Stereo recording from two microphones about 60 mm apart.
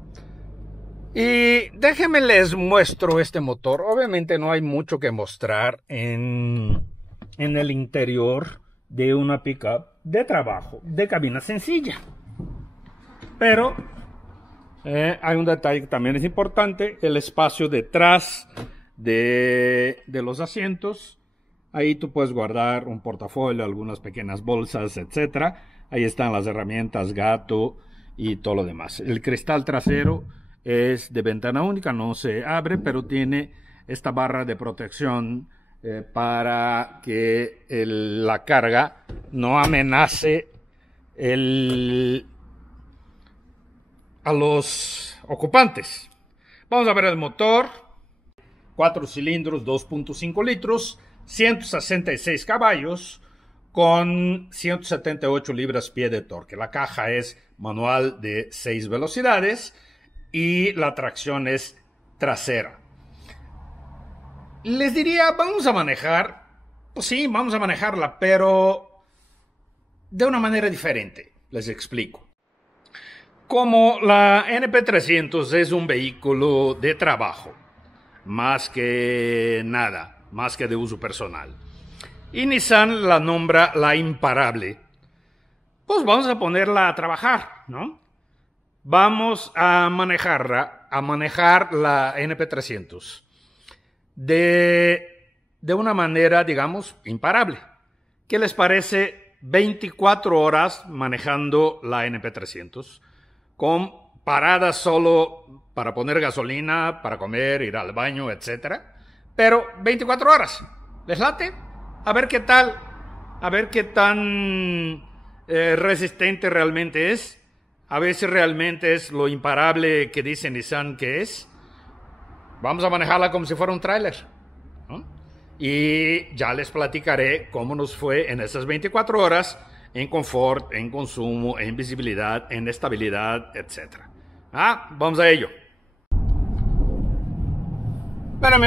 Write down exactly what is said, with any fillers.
Y déjenme les muestro este motor. Obviamente no hay mucho que mostrar en, en el interior de una pickup de trabajo, de cabina sencilla. Pero eh, hay un detalle que también es importante, el espacio detrás de, de los asientos. Ahí tú puedes guardar un portafolio, algunas pequeñas bolsas, etcétera. Ahí están las herramientas, gato y todo lo demás. El cristal trasero es de ventana única, no se abre, pero tiene esta barra de protección eh, para que el, la carga no amenace el, a los ocupantes. Vamos a ver el motor. Cuatro cilindros, dos punto cinco litros, ciento sesenta y seis caballos con ciento setenta y ocho libras-pie de torque. La caja es manual de seis velocidades. Y la tracción es trasera. Les diría, vamos a manejar, pues sí, vamos a manejarla, pero de una manera diferente. Les explico. Como la N P trescientos es un vehículo de trabajo, más que nada, más que de uso personal, y Nissan la nombra la imparable, pues vamos a ponerla a trabajar, ¿no? Vamos a manejarla, a manejar la N P trescientos de, de una manera, digamos, imparable. ¿Qué les parece veinticuatro horas manejando la N P trescientos? Con paradas solo para poner gasolina, para comer, ir al baño, etcétera. Pero veinticuatro horas. ¿Les late? A ver qué tal, a ver qué tan eh, resistente realmente es. A ver si realmente es lo imparable que dice Nissan que es. Vamos a manejarla como si fuera un tráiler, ¿no? Y ya les platicaré cómo nos fue en esas veinticuatro horas, en confort, en consumo, en visibilidad, en estabilidad, etcétera. Ah, vamos a ello. Espérame.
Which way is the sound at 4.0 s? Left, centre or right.
Right.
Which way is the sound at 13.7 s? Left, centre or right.
Left.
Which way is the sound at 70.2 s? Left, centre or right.
Centre.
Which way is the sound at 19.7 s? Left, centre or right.
Centre.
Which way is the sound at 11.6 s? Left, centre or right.
Left.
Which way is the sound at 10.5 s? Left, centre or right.
Left.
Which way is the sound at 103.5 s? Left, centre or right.
Centre.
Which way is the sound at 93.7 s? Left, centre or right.
Centre.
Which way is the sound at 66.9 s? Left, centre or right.
Centre.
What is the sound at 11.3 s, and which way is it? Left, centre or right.
Speech, left.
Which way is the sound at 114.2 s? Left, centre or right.
Centre.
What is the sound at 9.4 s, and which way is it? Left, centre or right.
Speech, left.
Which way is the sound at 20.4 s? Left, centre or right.
Centre.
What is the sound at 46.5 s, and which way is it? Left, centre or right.
Speech, centre.